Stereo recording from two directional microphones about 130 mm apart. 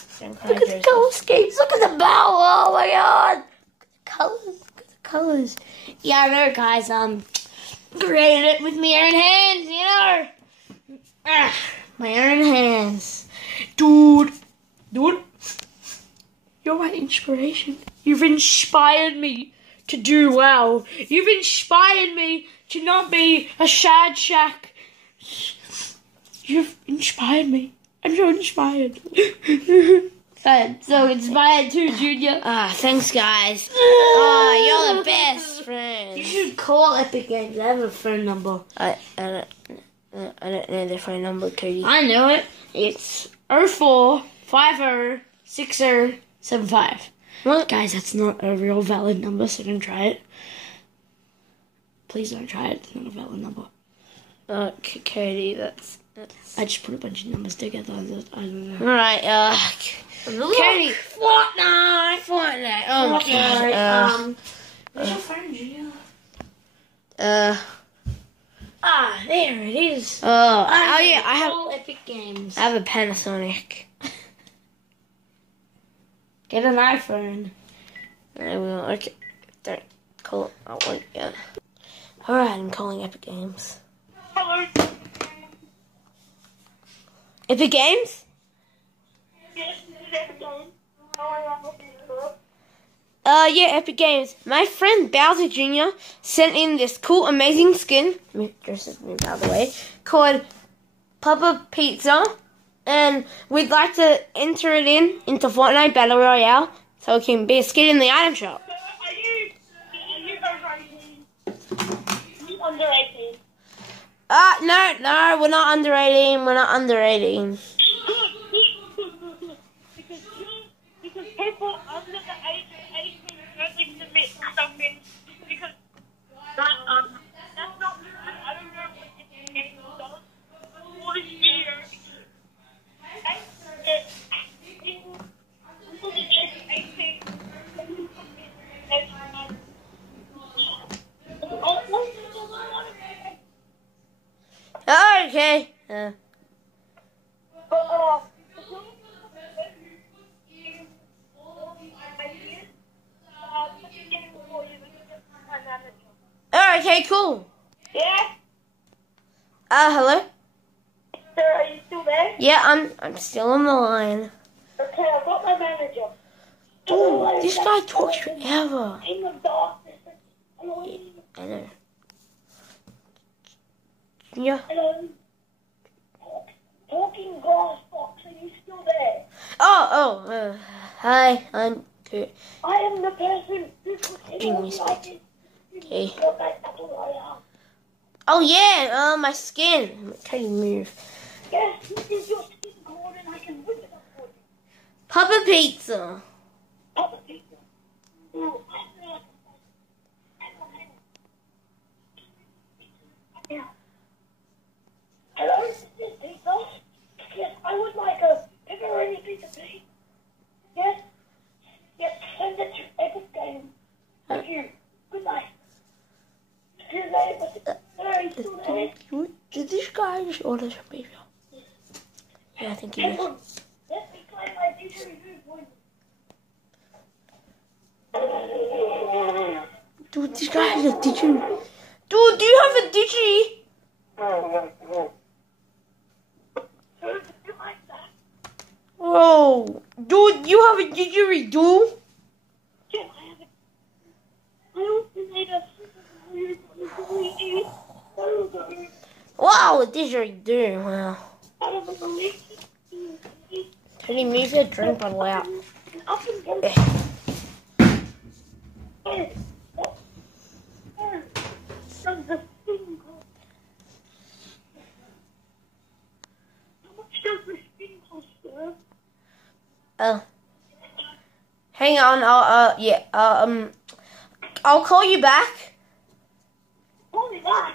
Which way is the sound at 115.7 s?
10° left (ahead or behind).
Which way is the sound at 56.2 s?
65° right (ahead or behind).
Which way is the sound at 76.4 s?
65° right (ahead or behind).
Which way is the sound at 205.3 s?
40° left (ahead or behind).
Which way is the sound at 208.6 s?
65° left (ahead or behind).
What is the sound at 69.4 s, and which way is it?
Speech, 40° right (ahead or behind).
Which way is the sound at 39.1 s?
20° left (ahead or behind).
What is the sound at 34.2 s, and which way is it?
Speech, 30° left (ahead or behind).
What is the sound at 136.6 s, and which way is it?
Music, 20° left (ahead or behind).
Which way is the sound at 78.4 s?
15° left (ahead or behind).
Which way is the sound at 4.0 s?
30° right (ahead or behind).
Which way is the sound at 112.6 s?
40° left (ahead or behind).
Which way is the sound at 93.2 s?
Centre (ahead or behind).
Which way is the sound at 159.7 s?
Centre (ahead or behind).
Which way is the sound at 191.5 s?
85° left.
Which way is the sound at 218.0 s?
45° left (ahead or behind).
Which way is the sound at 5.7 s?
35° right (ahead or behind).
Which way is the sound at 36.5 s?
75° right (ahead or behind).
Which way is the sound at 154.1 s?
30° left (ahead or behind).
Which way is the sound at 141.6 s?
40° left (ahead or behind).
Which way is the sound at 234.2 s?
20° left (ahead or behind).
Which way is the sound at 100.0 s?
10° left (ahead or behind).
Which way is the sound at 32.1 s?
55° right (ahead or behind).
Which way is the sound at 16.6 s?
40° right (ahead or behind).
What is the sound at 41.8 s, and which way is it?
A woman's voice, 70° right (ahead or behind).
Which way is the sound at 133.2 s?
25° left (ahead or behind).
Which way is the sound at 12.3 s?
40° right (ahead or behind).